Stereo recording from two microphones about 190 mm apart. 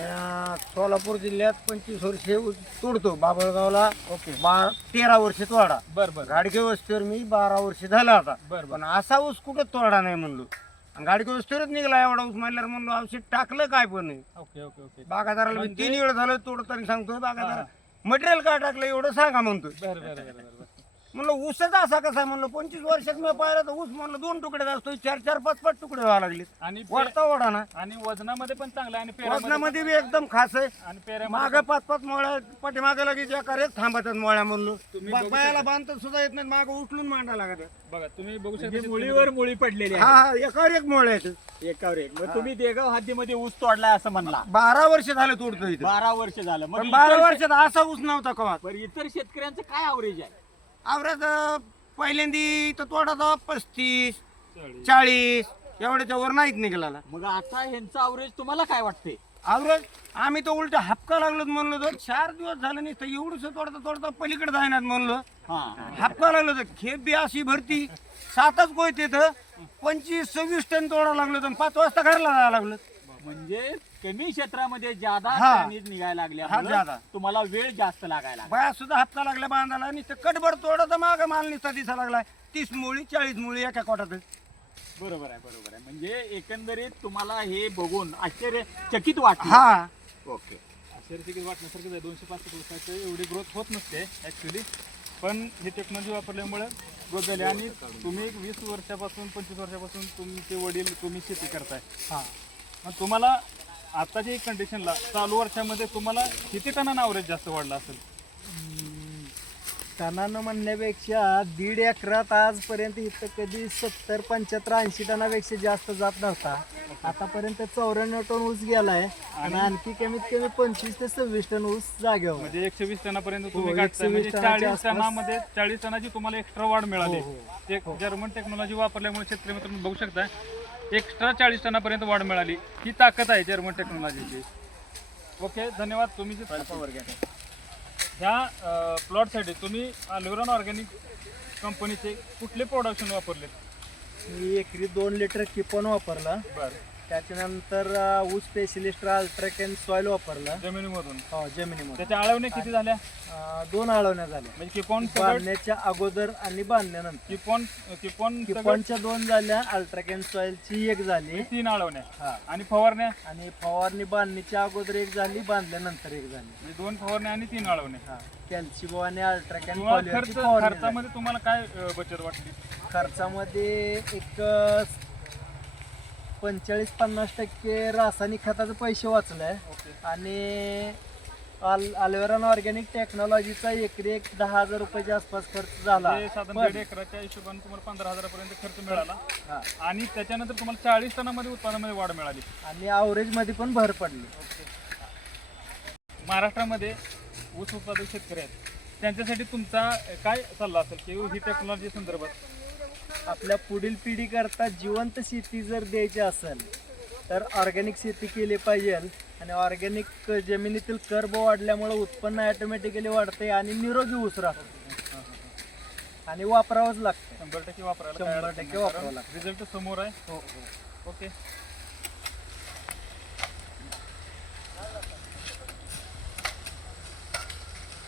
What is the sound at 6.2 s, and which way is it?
A man's voice, 10° left (ahead or behind).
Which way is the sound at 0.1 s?
5° left (ahead or behind).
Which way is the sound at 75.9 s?
20° left (ahead or behind).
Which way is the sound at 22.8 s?
20° left (ahead or behind).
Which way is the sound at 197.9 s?
60° right (ahead or behind).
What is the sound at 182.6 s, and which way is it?
Speech, 10° left (ahead or behind).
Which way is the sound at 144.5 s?
10° left (ahead or behind).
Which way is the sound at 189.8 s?
5° right (ahead or behind).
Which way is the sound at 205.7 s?
10° left (ahead or behind).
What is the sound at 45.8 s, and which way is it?
Speech, 25° left (ahead or behind).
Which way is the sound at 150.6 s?
10° right (ahead or behind).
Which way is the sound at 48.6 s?
20° left (ahead or behind).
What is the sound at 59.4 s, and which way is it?
Speech, centre (ahead or behind).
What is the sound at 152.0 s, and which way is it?
Speech, 10° right (ahead or behind).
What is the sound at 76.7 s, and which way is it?
Speech, 5° left (ahead or behind).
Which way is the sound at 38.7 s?
60° right (ahead or behind).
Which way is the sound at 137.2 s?
55° left (ahead or behind).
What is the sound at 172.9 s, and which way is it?
Speech, 15° left (ahead or behind).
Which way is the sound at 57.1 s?
25° left (ahead or behind).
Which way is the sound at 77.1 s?
20° left (ahead or behind).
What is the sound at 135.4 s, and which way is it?
Speech, 10° right (ahead or behind).